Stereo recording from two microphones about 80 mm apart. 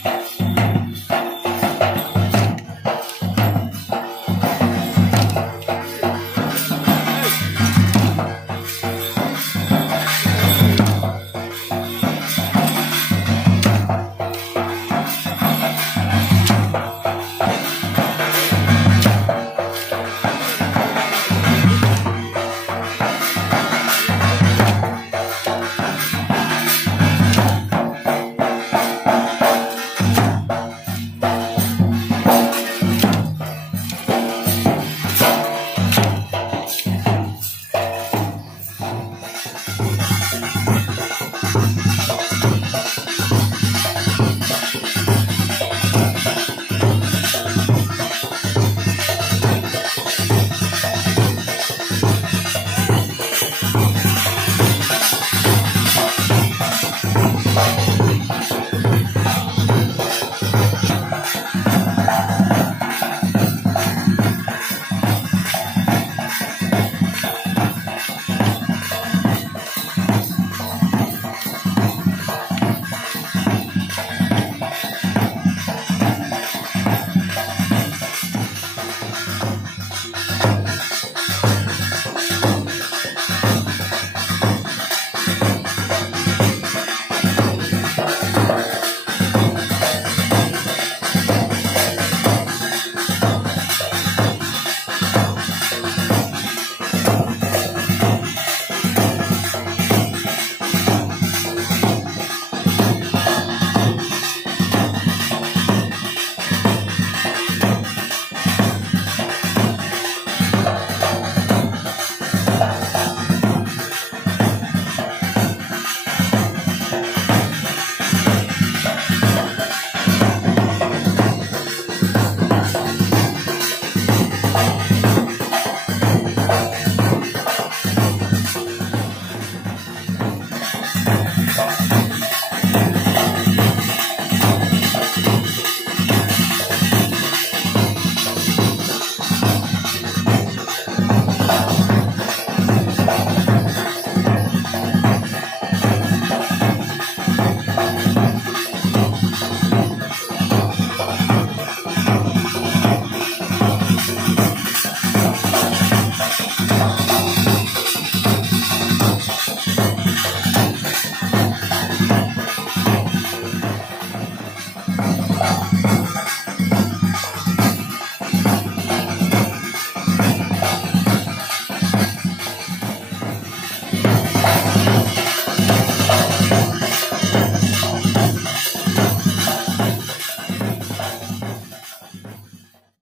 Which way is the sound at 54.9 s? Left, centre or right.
Centre.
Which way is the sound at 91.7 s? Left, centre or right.
Centre.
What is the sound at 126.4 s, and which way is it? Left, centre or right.
Music, right.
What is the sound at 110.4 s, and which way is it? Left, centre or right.
Music, right.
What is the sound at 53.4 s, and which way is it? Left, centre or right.
Music, right.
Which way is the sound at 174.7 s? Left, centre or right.
Centre.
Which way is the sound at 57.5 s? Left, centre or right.
Right.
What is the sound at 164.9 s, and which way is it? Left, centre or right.
Music, centre.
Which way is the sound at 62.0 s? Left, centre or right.
Right.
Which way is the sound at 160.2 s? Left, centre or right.
Right.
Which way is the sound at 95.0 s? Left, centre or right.
Centre.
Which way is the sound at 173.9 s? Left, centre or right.
Centre.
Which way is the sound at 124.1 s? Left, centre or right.
Right.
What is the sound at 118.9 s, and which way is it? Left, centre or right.
Music, centre.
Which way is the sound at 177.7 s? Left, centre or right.
Centre.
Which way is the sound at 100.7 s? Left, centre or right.
Right.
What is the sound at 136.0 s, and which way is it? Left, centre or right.
Music, right.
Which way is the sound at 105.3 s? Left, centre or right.
Right.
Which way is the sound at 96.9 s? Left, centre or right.
Right.